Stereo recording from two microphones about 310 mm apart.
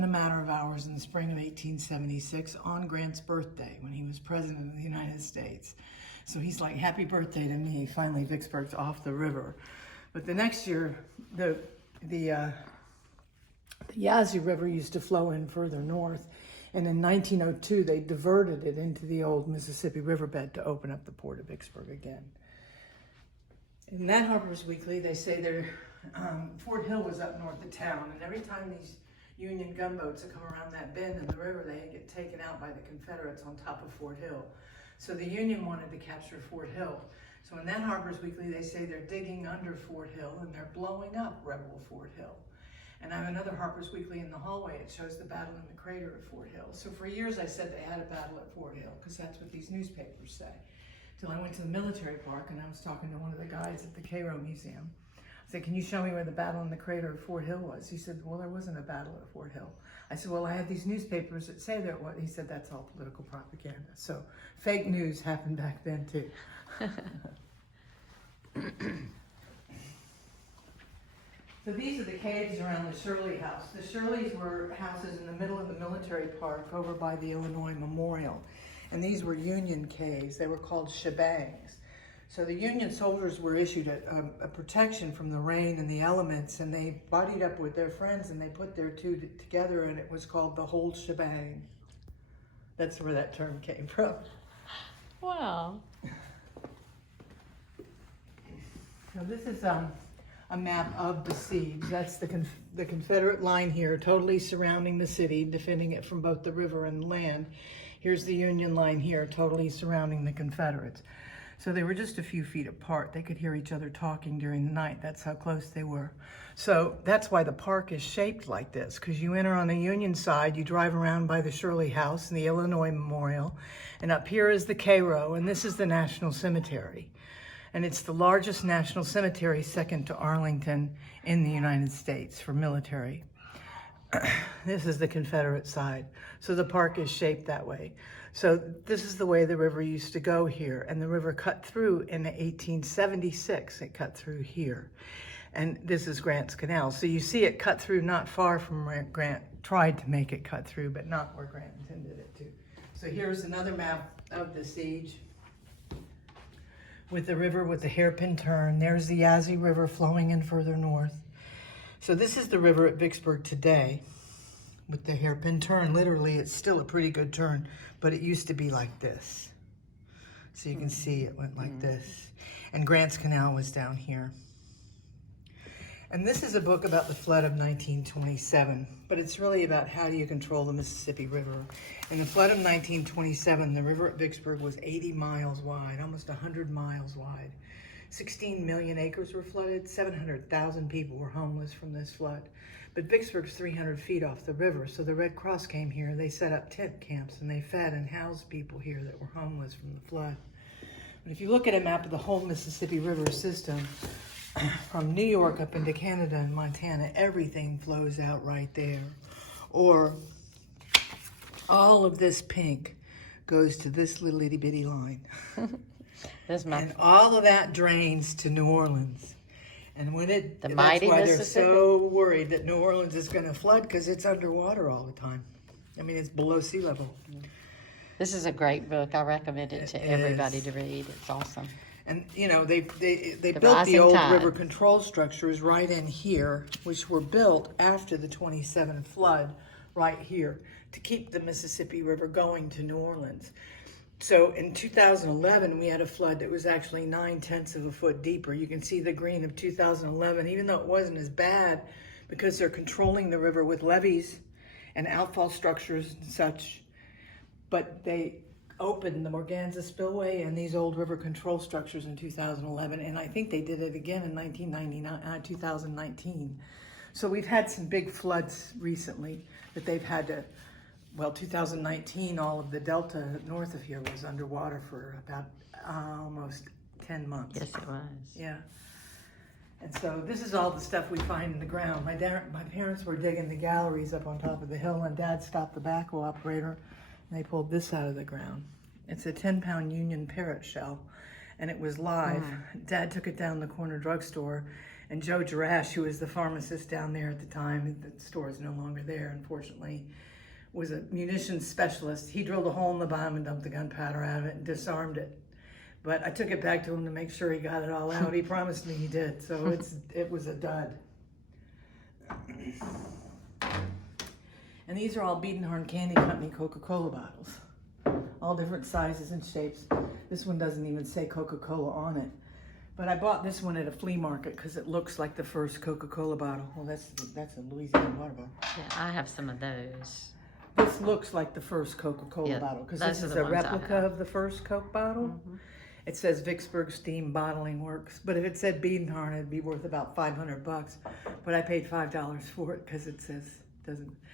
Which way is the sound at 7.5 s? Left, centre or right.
Centre.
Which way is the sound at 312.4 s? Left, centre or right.
Centre.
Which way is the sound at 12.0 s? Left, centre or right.
Centre.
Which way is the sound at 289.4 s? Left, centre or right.
Centre.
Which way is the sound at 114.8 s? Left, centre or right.
Centre.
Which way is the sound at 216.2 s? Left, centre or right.
Centre.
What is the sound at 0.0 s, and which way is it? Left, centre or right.
Speech, right.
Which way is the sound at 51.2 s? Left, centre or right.
Right.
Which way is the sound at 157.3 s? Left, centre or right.
Left.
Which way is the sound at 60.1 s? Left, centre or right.
Centre.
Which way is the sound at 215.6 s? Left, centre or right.
Centre.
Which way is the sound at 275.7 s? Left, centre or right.
Centre.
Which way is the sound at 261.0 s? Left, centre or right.
Centre.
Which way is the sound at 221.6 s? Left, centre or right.
Left.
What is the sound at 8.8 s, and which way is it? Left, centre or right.
Speech, centre.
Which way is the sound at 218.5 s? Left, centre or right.
Left.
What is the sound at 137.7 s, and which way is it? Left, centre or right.
Speech, centre.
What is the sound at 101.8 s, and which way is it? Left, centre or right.
Speech, centre.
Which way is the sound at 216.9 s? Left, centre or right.
Left.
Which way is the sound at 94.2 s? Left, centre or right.
Centre.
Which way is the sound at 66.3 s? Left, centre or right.
Centre.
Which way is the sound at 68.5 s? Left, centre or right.
Centre.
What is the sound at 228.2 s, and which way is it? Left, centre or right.
A woman's voice, centre.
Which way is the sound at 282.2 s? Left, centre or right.
Right.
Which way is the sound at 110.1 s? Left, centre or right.
Centre.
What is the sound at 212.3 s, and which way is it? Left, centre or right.
Speech, left.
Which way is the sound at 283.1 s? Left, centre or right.
Centre.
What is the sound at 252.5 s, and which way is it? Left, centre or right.
A woman's voice, left.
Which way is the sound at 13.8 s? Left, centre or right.
Centre.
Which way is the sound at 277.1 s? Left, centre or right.
Centre.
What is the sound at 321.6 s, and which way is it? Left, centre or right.
Speech, centre.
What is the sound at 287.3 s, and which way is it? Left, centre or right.
Speech, right.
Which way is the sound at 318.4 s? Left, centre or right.
Centre.